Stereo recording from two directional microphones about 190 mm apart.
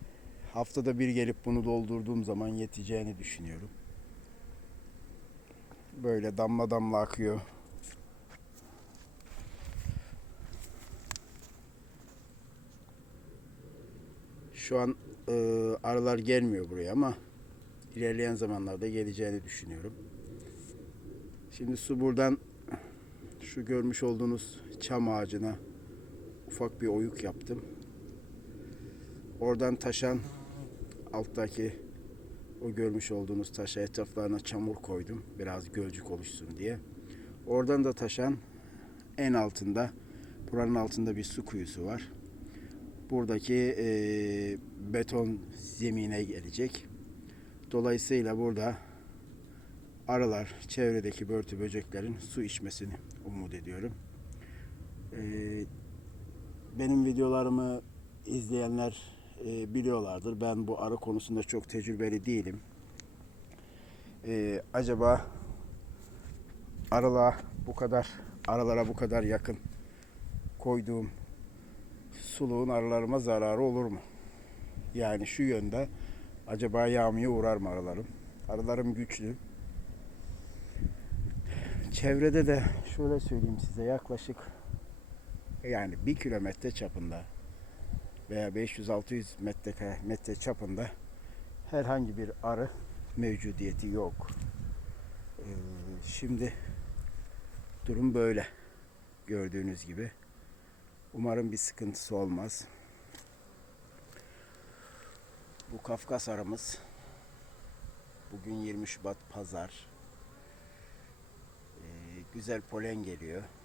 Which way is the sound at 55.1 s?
10° left (ahead or behind).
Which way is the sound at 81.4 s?
5° left (ahead or behind).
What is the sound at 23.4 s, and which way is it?
A man's voice, 5° left (ahead or behind).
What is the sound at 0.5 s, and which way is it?
Speech, centre (ahead or behind).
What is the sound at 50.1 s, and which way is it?
Speech, 5° left (ahead or behind).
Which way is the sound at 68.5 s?
5° right (ahead or behind).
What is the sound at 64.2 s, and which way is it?
Speech, 5° left (ahead or behind).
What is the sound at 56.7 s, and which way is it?
Speech, 20° left (ahead or behind).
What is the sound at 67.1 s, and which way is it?
Speech, 15° right (ahead or behind).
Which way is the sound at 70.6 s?
15° left (ahead or behind).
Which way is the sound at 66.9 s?
5° right (ahead or behind).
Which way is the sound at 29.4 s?
5° left (ahead or behind).